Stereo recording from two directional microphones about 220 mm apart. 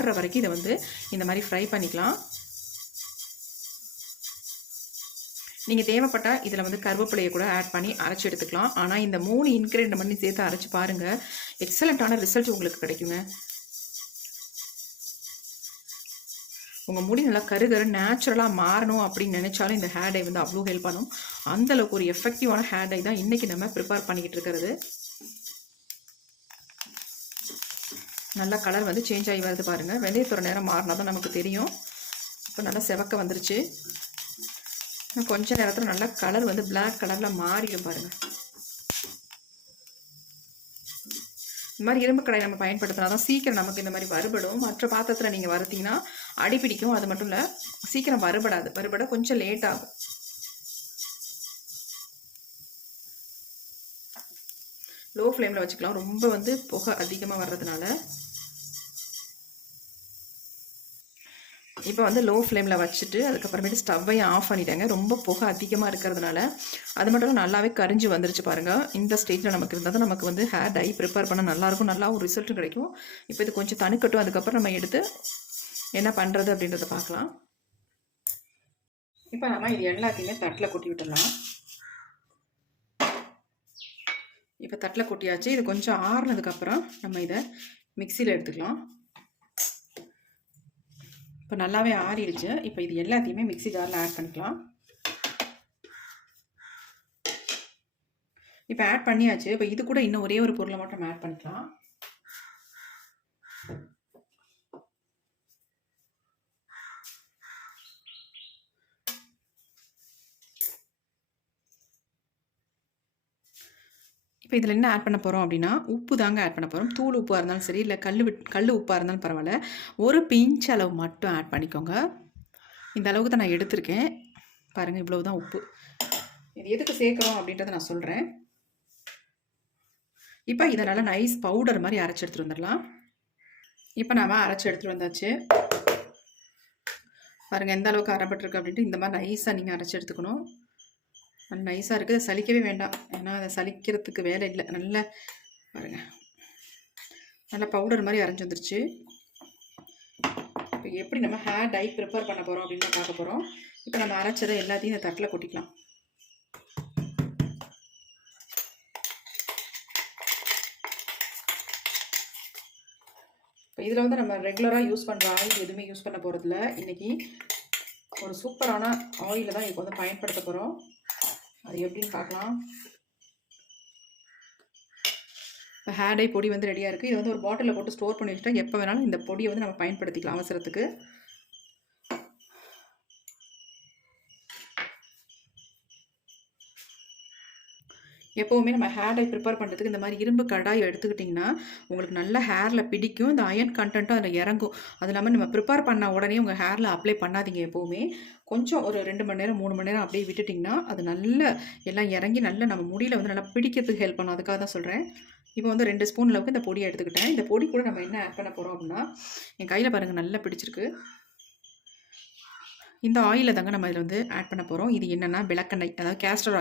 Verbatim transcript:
வரைக்கும் இதை வந்து இந்த மாதிரி ஃப்ரை பண்ணிக்கலாம். நீங்கள் தேவைப்பட்டால் இதில் வந்து கருவேப்பிலையை கூட ஆட் பண்ணி அரைச்சி எடுத்துக்கலாம். ஆனால் இந்த மூணு இன்க்ரீடியன்ட் பண்ணி சேர்த்து அரைச்சி பாருங்கள், எக்ஸலண்ட்டான ரிசல்ட் உங்களுக்கு கிடைக்குங்க. உங்கள் முடி நல்லா கருகரு நேச்சுரலாக மாறணும் அப்படின்னு நினச்சாலும் இந்த ஹேர் டை வந்து அவ்வளோ ஹெல்ப் பண்ணும். அந்தளவுக்கு ஒரு எஃபெக்டிவான ஹேர் டை தான் இன்றைக்கி நம்ம ப்ரிப்பேர் பண்ணிக்கிட்டு இருக்கிறது. நல்லா கலர் வந்து சேஞ்ச் ஆகி வருது பாருங்கள். வெந்தயத்தோட நேரம் மாறினா தான் நமக்கு தெரியும். இப்போ நல்லா செவக்க வந்துருச்சு. கொஞ்ச நேரத்தில் நல்லா கலர் வந்து பிளாக் கலரில் மாறிடும் பாருங்கள். இந்த மாதிரி இரும்பு கடாய் நம்ம பயன்படுத்தினா தான் சீக்கிரம் நமக்கு இந்த மாதிரி வறுபடும். மற்ற பாத்திரத்தில் நீங்கள் வறுத்தீங்கன்னா அடிப்பிடிக்கும். அது மட்டும் இல்லை, சீக்கிரம் வறுபடாது. வறுபட கொஞ்சம் லேட் ஆகும். லோ ஃப்ளேமில் வச்சுக்கலாம், ரொம்ப வந்து புகை அதிகமாக வர்றதுனால. இப்போ வந்து லோ ஃப்ளேமில் வச்சுட்டு அதுக்கப்புறமேட்டு ஸ்டவ்வையும் ஆஃப் பண்ணிட்டாங்க. ரொம்ப புகை அதிகமாக இருக்கிறதுனால அது மட்டும் நல்லாவே கரிஞ்சு வந்துருச்சு பாருங்கள். இந்த ஸ்டேஜில் நமக்கு இருந்தால் தான் நமக்கு வந்து ஹேர் டை ப்ரிப்பேர் பண்ண நல்லாயிருக்கும், நல்லா ஒரு ரிசல்ட்டும் கிடைக்கும். இப்போ இது கொஞ்சம் தணுக்கட்டும், அதுக்கப்புறம் நம்ம எடுத்து என்ன பண்ணுறது அப்படின்றத பார்க்கலாம். இப்போ நம்ம இது எல்லாத்தையுமே தட்டில் கொட்டி விட்டுடலாம். இப்போ தட்டில் கொட்டியாச்சு. இது கொஞ்சம் ஆறுனதுக்கப்புறம் நம்ம இதை மிக்சியில் எடுத்துக்கலாம். இப்போ நல்லாவே ஆறிடுச்சு. இப்போ இது எல்லாத்தையுமே மிக்ஸி ஜாரில் ஆட் பண்ணிக்கலாம். இப்போ ஆட் பண்ணியாச்சு. இப்போ இது கூட இன்னும் ஒரே ஒரு பொருளை மட்டும் ஆட் பண்ணிக்கலாம். இப்போ இதில் என்ன ஆட் பண்ண போகிறோம் அப்படின்னா உப்பு தாங்க ஆட் பண்ண போகிறோம். தூள் உப்பாக இருந்தாலும் சரி, இல்லை கல் கல் உப்பாக இருந்தாலும் பரவாயில்ல, ஒரு பிஞ்ச் அளவு மட்டும் ஆட் பண்ணிக்கோங்க. இந்த அளவுக்கு தான் நான் எடுத்திருக்கேன் பாருங்கள். இவ்வளவு தான் உப்பு. இது எதுக்கு சேர்க்குறோம் அப்படின்றத நான் சொல்கிறேன். இப்போ இதை நல்லா நைஸ் பவுடர் மாதிரி அரைச்சி எடுத்துகிட்டு வந்துடலாம். இப்போ நாம் அரைச்சி எடுத்துகிட்டு வந்தாச்சு பாருங்கள். எந்த அளவுக்கு அரைப்பட்டிருக்கு அப்படின்ட்டு இந்த மாதிரி நைஸாக நீங்கள் அரைச்சி எடுத்துக்கணும். நல்லா நைஸாக இருக்குது. சலிக்கவே வேண்டாம், ஏன்னா அதை சலிக்கிறதுக்கு வேலை இல்லை. நல்ல பாருங்கள், நல்லா பவுடர் மாதிரி அரைஞ்சி வந்துருச்சு. இப்போ எப்படி நம்ம ஹேர் டை ப்ரிப்பேர் பண்ண போகிறோம் அப்படின்னு பார்க்க போகிறோம். இப்போ நம்ம அரைச்சதை எல்லாத்தையும் இந்த தட்டில் கொட்டிக்கலாம். இப்போ இதில் வந்து நம்ம ரெகுலராக யூஸ் பண்ணுற ஆயில் எதுவுமே யூஸ் பண்ண போகிறதில்ல. இன்றைக்கி ஒரு சூப்பரான ஆயிலை தான் இப்போ வந்து பயன்படுத்த போகிறோம். அது எப்படின்னு பார்க்கலாம். இப்போ ஹேர் டை பொடி வந்து ரெடியாக இருக்குது. இது வந்து ஒரு பாட்டிலில் போட்டு ஸ்டோர் பண்ணி வச்சுட்டா எப்போ வேணாலும் இந்த பொடியை வந்து நம்ம பயன்படுத்திக்கலாம் அவசரத்துக்கு. எப்போவுமே நம்ம ஹேர் டை ப்ரிப்பேர் பண்ணுறதுக்கு இந்த மாதிரி இரும்பு கடாய் எடுத்துக்கிட்டிங்கன்னா உங்களுக்கு நல்ல ஹேரில் பிடிக்கும். இந்த அயன் கண்டென்ட்டும் அதில் இறங்கும். அது இல்லாமல் நம்ம ப்ரிப்பேர் பண்ண உடனே உங்கள் ஹேரில் அப்ளை பண்ணாதீங்க. எப்போவுமே கொஞ்சம் ஒரு ரெண்டு மணி நேரம் மூணு மணி நேரம் அப்படியே விட்டுட்டிங்கன்னா அது நல்ல எல்லாம் இறங்கி நல்ல நம்ம முடியில் வந்து நல்லா பிடிக்கிறதுக்கு ஹெல்ப் பண்ணும். அதுக்காக தான் சொல்கிறேன். இப்போ வந்து ரெண்டு ஸ்பூன் அளவுக்கு இந்த பொடியை எடுத்துக்கிட்டேன். இந்த பொடி கூட நம்ம என்ன ஆட் பண்ண போகிறோம் அப்படின்னா, என் கையில் பாருங்கள் நல்லா பிடிச்சிருக்கு. இந்த ஆயிலை தாங்க நம்ம இதில் வந்து ஆட் பண்ண போகிறோம். இது என்னென்னா விளக்கெண்ணெய், அதாவது கேஸ்டர் ஆயில்.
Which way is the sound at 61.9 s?
50° left (ahead or behind).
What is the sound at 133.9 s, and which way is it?
Speech, 45° left (ahead or behind).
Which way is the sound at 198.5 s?
25° left (ahead or behind).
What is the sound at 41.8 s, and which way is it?
Speech, 50° left (ahead or behind).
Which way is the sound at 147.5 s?
45° left (ahead or behind).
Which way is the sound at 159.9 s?
10° right (ahead or behind).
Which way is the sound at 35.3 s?
50° left (ahead or behind).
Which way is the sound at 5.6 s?
50° left (ahead or behind).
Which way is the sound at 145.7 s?
40° left (ahead or behind).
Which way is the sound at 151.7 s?
35° left (ahead or behind).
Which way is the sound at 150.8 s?
35° left (ahead or behind).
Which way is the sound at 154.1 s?
40° left (ahead or behind).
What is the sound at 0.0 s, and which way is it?
Speech, 50° left (ahead or behind).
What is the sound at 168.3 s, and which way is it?
Speech, 15° left (ahead or behind).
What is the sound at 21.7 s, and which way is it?
Speech, 50° left (ahead or behind).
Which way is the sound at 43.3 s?
50° left (ahead or behind).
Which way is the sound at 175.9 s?
45° left (ahead or behind).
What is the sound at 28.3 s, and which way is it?
Speech, 50° left (ahead or behind).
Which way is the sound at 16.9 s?
50° left (ahead or behind).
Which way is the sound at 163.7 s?
25° left (ahead or behind).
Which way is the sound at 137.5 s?
45° left (ahead or behind).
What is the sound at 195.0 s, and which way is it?
A woman's voice, 45° left (ahead or behind).